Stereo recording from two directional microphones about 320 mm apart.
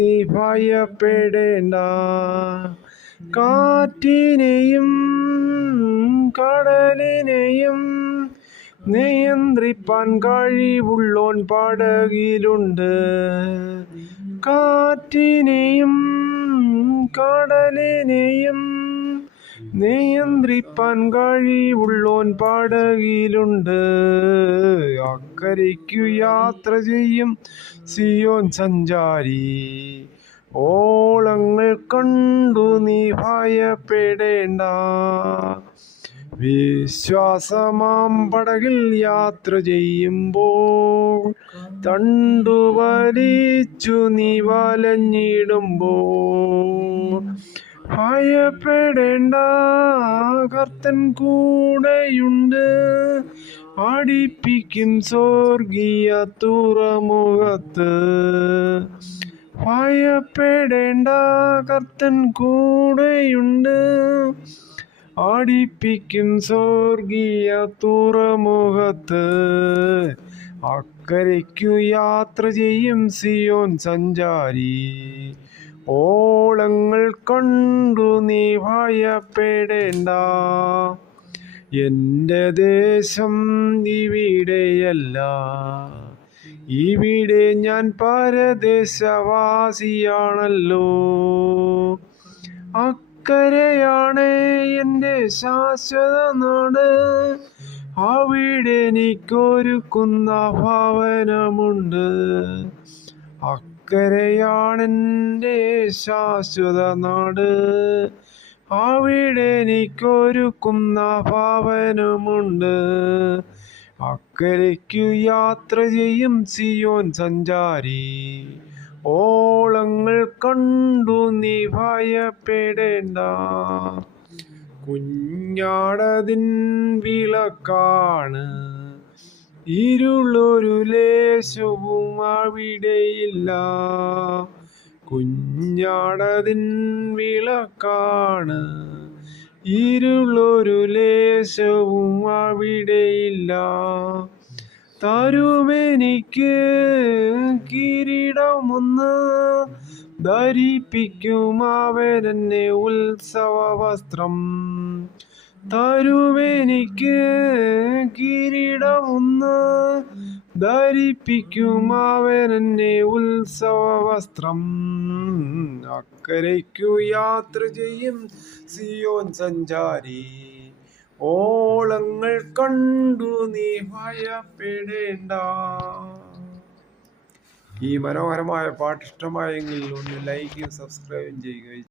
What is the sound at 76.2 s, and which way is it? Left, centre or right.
Mantra, left.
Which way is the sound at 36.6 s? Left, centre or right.
Left.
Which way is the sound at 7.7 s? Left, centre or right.
Left.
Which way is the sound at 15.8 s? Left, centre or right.
Left.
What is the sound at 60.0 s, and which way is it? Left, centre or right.
Mantra, left.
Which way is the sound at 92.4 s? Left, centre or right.
Centre.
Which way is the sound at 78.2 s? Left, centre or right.
Left.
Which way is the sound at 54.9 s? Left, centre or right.
Left.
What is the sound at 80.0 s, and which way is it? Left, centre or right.
Mantra, left.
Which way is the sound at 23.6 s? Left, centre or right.
Left.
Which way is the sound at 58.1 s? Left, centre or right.
Left.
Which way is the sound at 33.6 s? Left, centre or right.
Left.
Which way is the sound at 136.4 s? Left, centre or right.
Left.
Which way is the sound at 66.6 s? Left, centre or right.
Left.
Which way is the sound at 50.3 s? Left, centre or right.
Left.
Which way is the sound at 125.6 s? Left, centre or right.
Centre.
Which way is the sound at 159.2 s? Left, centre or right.
Left.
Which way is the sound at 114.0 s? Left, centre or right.
Centre.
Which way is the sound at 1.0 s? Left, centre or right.
Left.